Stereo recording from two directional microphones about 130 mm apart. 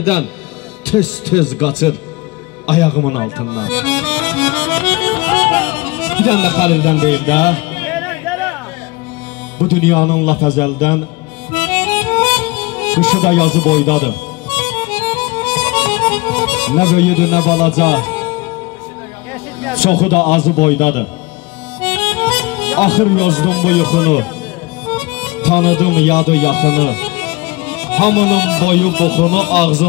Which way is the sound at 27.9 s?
20° left (ahead or behind).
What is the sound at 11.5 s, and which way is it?
Music, 20° left (ahead or behind).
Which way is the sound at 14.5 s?
30° left (ahead or behind).